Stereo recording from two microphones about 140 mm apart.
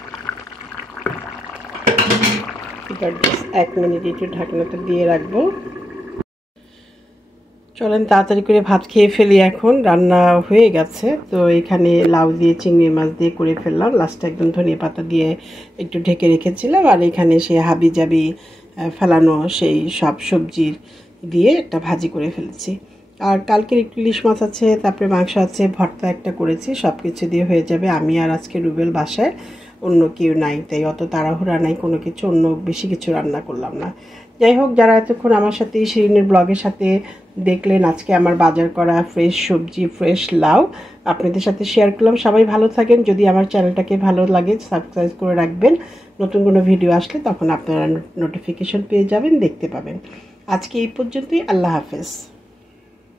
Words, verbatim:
এটা এক মিনিট একটু ঢাকনাটা দিয়ে রাখবো। চলেন তাড়াতাড়ি করে ভাত খেয়ে ফেলি। এখন রান্না হয়ে গেছে, তো এখানে লাউ দিয়ে চিংড়ি মাছ দিয়ে করে ফেললাম। লাস্টে একদম ধনিয়া পাতা দিয়ে একটু ঢেকে রেখেছিলাম। আর এখানে সে হাবি জাবি ফেলানো সেই সব সবজির দিয়ে একটা ভাজি করে ফেলেছি। আর কালকের একটু ইলিশ মাছ আছে, তারপরে মাংস আছে, ভর্তা একটা করেছি, সব কিছু দিয়ে হয়ে যাবে। আমি আর আজকে রুবেল বাসায়, অন্য কেউ নাই, তাই অত তাড়াহুড়া নাই কোনো কিছু, অন্য বেশি কিছু রান্না করলাম না। যাই হোক, যারা এতক্ষণ আমার সাথে শিরিনের ব্লগের সাথে দেখলেন, আজকে আমার বাজার করা ফ্রেশ সবজি, ফ্রেশ লাউ আপনাদের সাথে শেয়ার করলাম। সবাই ভালো থাকেন। যদি আমার চ্যানেলটাকে ভালো লাগে সাবস্ক্রাইব করে রাখবেন, নতুন কোনো ভিডিও আসলে তখন আপনারা নোটিফিকেশন পেয়ে যাবেন, দেখতে পাবেন। আজকে এই পর্যন্তই, আল্লাহ হাফেজ।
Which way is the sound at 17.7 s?
5° right (ahead or behind).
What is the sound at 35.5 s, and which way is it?
Speech, 5° right (ahead or behind).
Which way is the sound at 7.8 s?
Centre (ahead or behind).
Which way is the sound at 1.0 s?
5° left (ahead or behind).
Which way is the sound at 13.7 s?
5° right (ahead or behind).